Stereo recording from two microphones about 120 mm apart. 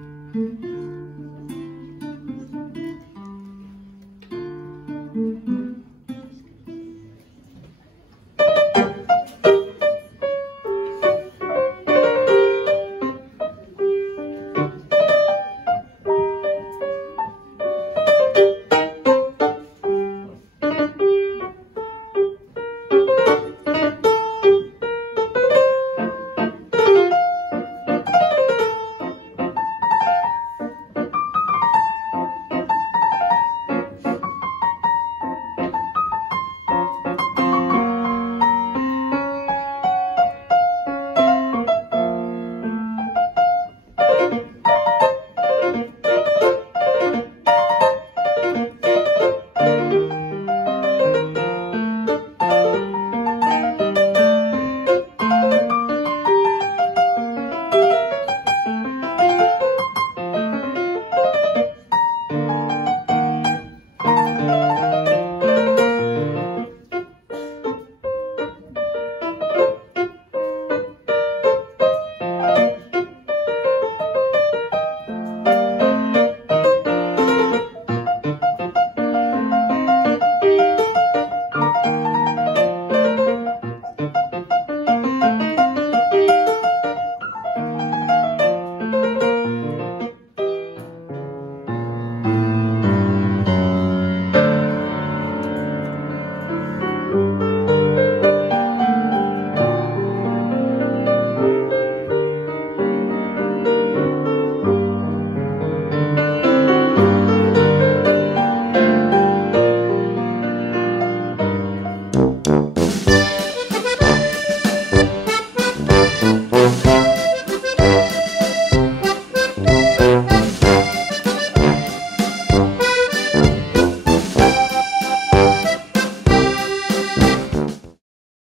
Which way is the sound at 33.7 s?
55° left (ahead or behind).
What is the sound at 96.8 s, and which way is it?
Music, 40° left (ahead or behind).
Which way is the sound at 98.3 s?
50° left (ahead or behind).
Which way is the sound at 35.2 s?
45° left (ahead or behind).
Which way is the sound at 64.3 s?
50° left (ahead or behind).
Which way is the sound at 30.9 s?
50° left (ahead or behind).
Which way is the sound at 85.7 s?
50° left (ahead or behind).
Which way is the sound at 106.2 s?
45° left (ahead or behind).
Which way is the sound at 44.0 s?
50° left (ahead or behind).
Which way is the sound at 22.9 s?
50° left (ahead or behind).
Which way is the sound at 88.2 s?
50° left (ahead or behind).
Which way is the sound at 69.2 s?
50° left (ahead or behind).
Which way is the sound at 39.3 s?
45° left (ahead or behind).